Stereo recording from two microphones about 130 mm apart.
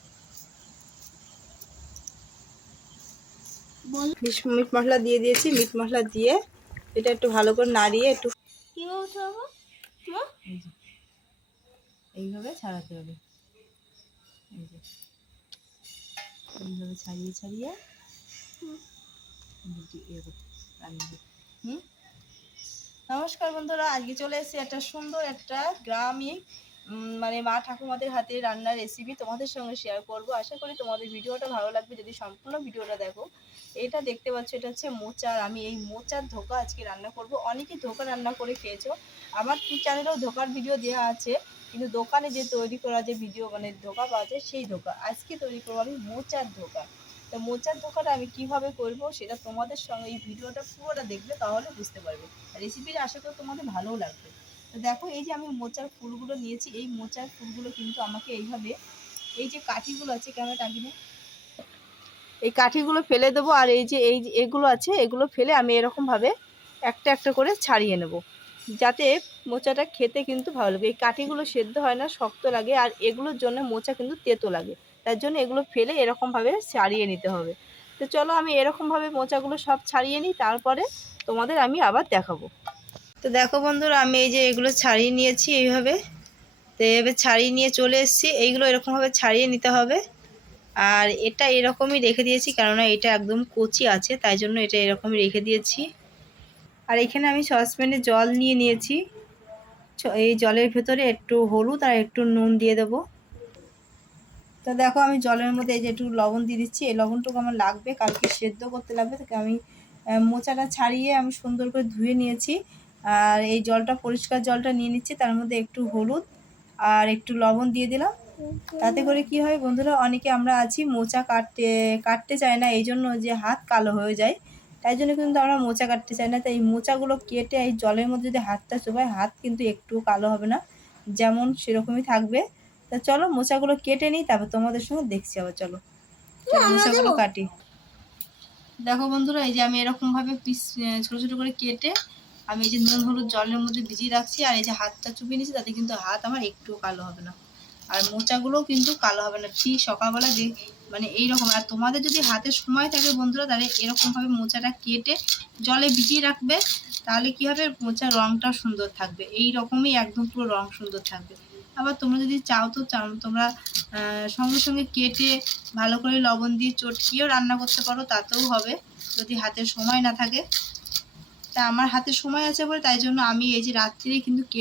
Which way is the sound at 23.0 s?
15° left (ahead or behind).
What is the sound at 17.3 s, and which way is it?
Speech, 10° left (ahead or behind).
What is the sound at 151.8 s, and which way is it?
Speech, 15° left (ahead or behind).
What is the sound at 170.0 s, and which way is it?
Speech, centre (ahead or behind).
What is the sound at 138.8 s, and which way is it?
Speech, 5° left (ahead or behind).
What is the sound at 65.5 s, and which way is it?
Speech, 25° left (ahead or behind).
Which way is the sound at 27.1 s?
10° left (ahead or behind).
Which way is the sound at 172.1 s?
Centre (ahead or behind).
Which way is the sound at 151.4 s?
Centre (ahead or behind).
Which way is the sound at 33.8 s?
50° left (ahead or behind).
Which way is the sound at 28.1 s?
60° left (ahead or behind).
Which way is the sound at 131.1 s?
10° right (ahead or behind).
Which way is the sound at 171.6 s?
15° left (ahead or behind).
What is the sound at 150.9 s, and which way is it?
Speech, 15° left (ahead or behind).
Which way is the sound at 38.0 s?
50° left (ahead or behind).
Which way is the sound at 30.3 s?
50° left (ahead or behind).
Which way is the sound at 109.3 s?
20° right (ahead or behind).